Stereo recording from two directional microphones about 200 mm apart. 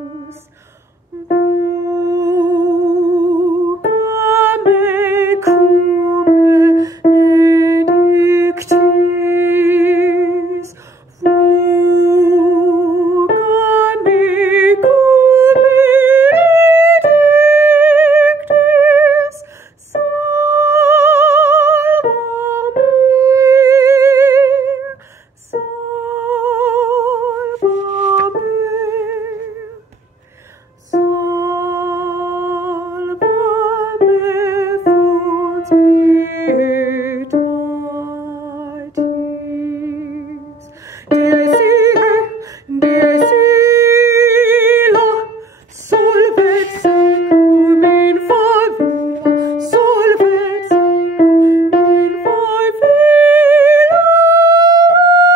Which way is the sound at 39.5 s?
15° right (ahead or behind).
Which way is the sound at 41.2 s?
15° right (ahead or behind).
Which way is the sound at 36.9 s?
10° right (ahead or behind).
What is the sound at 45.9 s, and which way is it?
Music, 15° right (ahead or behind).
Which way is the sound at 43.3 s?
15° right (ahead or behind).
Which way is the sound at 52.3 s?
10° right (ahead or behind).